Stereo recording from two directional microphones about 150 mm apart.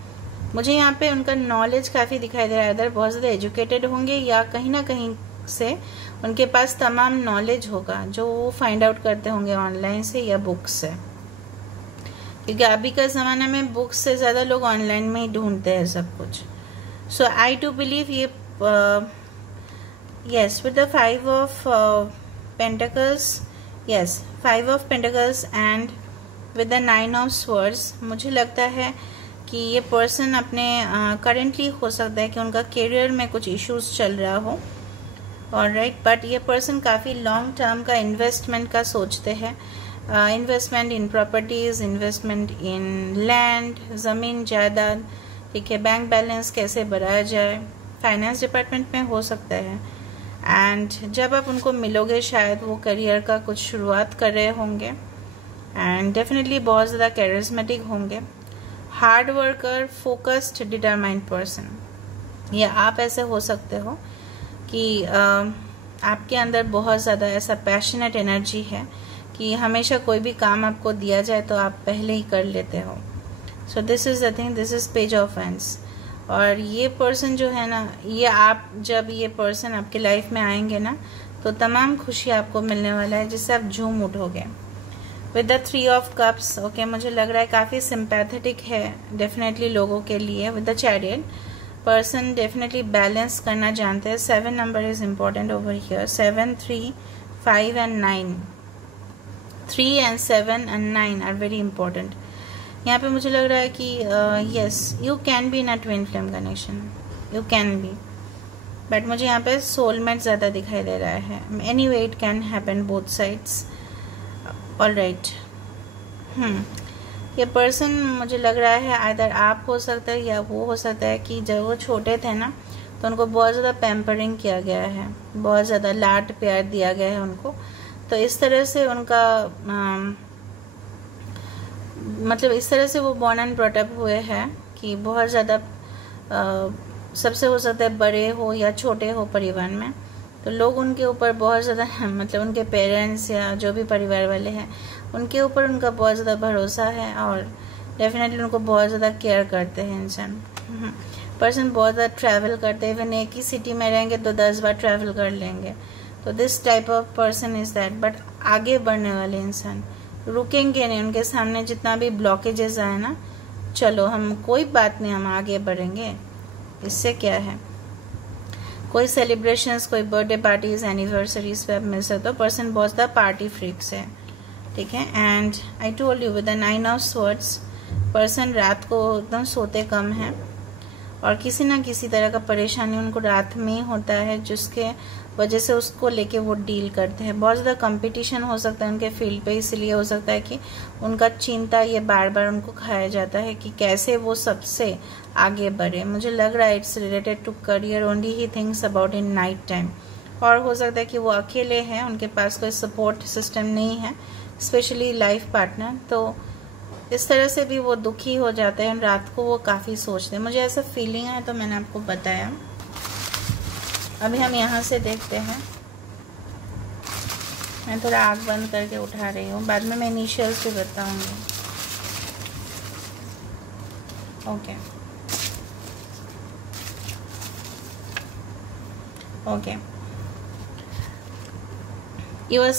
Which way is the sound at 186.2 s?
40° right (ahead or behind).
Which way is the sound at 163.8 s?
35° right (ahead or behind).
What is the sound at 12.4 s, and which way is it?
A woman's voice, 45° right (ahead or behind).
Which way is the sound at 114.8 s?
40° right (ahead or behind).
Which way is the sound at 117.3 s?
40° right (ahead or behind).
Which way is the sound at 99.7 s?
35° right (ahead or behind).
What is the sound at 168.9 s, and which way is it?
A woman's voice, 40° right (ahead or behind).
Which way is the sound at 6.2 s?
35° right (ahead or behind).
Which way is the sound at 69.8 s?
35° right (ahead or behind).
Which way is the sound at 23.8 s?
45° right (ahead or behind).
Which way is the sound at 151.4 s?
35° right (ahead or behind).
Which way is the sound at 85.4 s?
50° right (ahead or behind).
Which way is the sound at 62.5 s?
40° right (ahead or behind).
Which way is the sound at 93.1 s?
35° right (ahead or behind).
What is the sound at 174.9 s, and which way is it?
A woman's voice, 40° right (ahead or behind).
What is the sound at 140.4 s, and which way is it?
Speech, 35° right (ahead or behind).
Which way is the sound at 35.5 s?
45° right (ahead or behind).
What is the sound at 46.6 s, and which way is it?
Speech, 35° right (ahead or behind).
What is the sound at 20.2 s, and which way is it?
A woman's voice, 40° right (ahead or behind).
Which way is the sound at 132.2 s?
30° right (ahead or behind).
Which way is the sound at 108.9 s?
45° right (ahead or behind).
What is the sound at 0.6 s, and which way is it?
A woman's voice, 40° right (ahead or behind).